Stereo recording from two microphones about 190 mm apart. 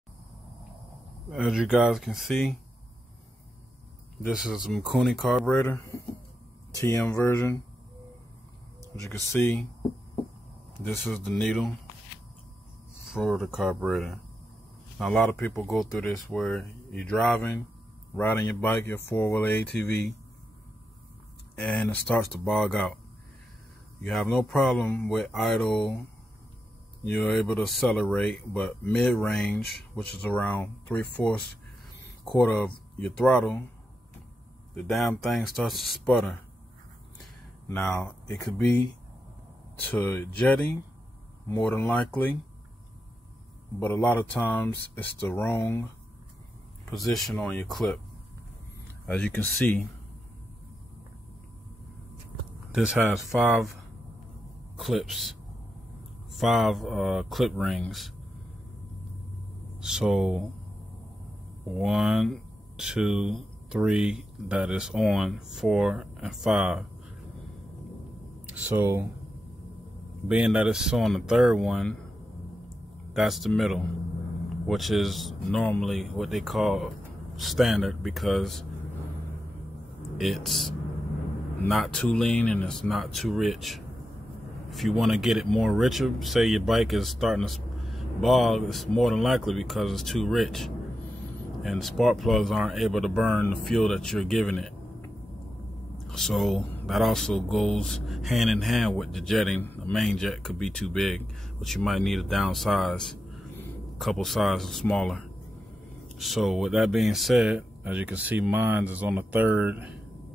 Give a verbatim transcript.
As you guys can see, this is a Mikuni carburetor, T M version. As you can see, this is the needle for the carburetor. Now, a lot of people go through this where you're driving, riding your bike, your four-wheeler A T V, and it starts to bog out. You have no problem with idle. You're able to accelerate, but mid-range, which is around three-fourths, quarter of your throttle, the damn thing starts to sputter. Now, it could be to jetting, more than likely, but a lot of times it's the wrong position on your clip. As you can see, this has five clips. Five uh, clip rings. So one, two, three that is on, four, and five. So being that it's on the third one, that's the middle, which is normally what they call standard because it's not too lean and it's not too rich. If you want to get it more richer, say your bike is starting to bog, it's more than likely because it's too rich and the spark plugs aren't able to burn the fuel that you're giving it. So that also goes hand in hand with the jetting. The main jet could be too big, but you might need a downsize, a couple sizes smaller. So with that being said, as you can see, mine is on the third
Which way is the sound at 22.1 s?
5° left (ahead or behind).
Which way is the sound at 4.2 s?
Centre (ahead or behind).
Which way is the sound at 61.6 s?
Centre (ahead or behind).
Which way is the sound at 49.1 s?
5° left (ahead or behind).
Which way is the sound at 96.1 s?
Centre (ahead or behind).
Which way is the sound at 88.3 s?
Centre (ahead or behind).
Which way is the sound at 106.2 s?
Centre (ahead or behind).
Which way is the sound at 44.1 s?
10° left (ahead or behind).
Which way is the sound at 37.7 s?
5° left (ahead or behind).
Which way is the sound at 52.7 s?
5° right (ahead or behind).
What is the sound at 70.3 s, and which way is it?
Speech, 5° right (ahead or behind).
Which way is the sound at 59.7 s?
5° right (ahead or behind).